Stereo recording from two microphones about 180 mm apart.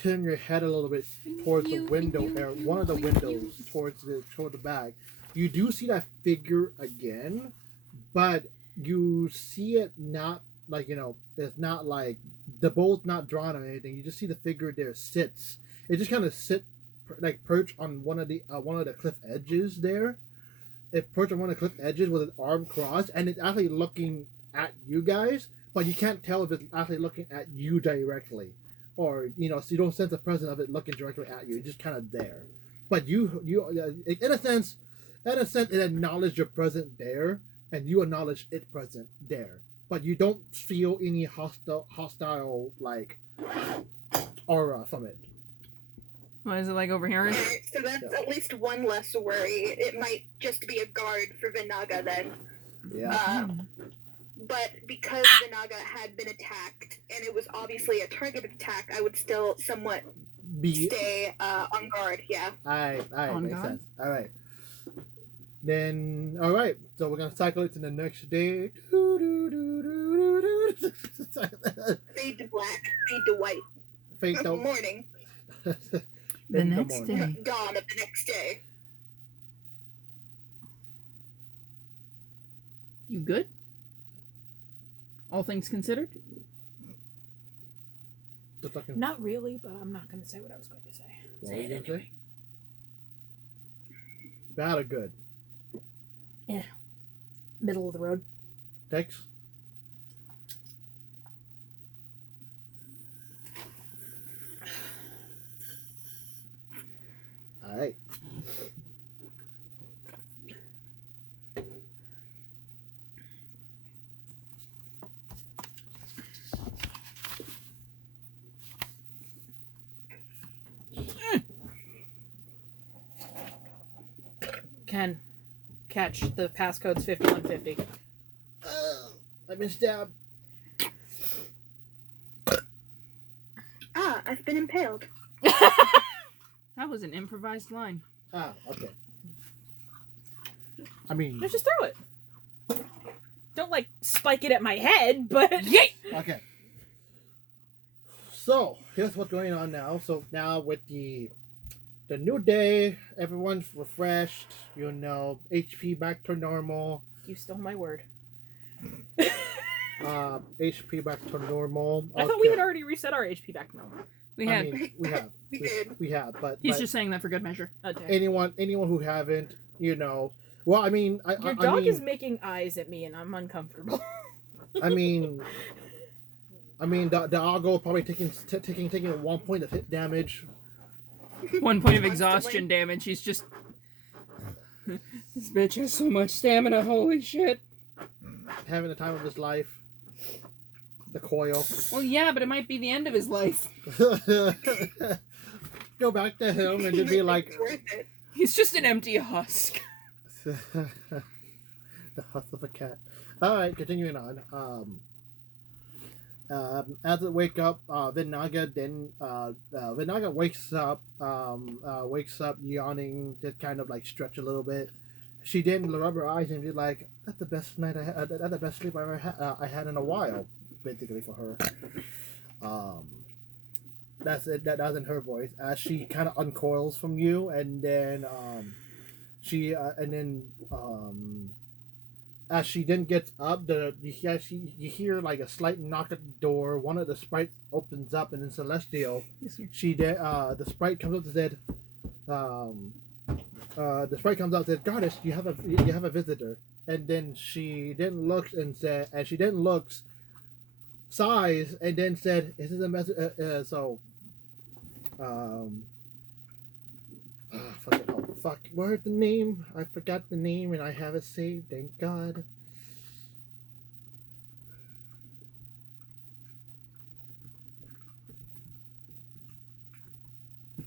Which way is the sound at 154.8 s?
40° right (ahead or behind).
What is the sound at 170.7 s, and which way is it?
Speech, 45° right (ahead or behind).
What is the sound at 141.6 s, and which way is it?
A woman's voice, 5° left (ahead or behind).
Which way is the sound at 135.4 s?
5° left (ahead or behind).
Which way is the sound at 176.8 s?
35° right (ahead or behind).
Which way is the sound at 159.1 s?
10° left (ahead or behind).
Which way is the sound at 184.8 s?
55° left (ahead or behind).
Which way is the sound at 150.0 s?
45° right (ahead or behind).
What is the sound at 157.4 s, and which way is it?
A woman's voice, 5° left (ahead or behind).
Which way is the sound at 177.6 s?
55° right (ahead or behind).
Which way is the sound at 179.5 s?
40° right (ahead or behind).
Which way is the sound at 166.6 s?
45° left (ahead or behind).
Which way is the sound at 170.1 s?
65° right (ahead or behind).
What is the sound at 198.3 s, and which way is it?
A woman's voice, 55° left (ahead or behind).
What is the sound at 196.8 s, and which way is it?
Speech, 40° right (ahead or behind).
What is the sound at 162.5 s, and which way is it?
Speech, 10° left (ahead or behind).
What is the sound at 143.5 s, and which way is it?
A woman's voice, 10° left (ahead or behind).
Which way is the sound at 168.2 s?
40° right (ahead or behind).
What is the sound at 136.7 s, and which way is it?
Speech, 40° left (ahead or behind).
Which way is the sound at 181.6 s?
50° left (ahead or behind).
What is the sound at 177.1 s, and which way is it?
Speech, 45° right (ahead or behind).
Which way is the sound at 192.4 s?
50° left (ahead or behind).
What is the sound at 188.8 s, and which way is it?
Speech, 45° right (ahead or behind).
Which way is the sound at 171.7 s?
5° left (ahead or behind).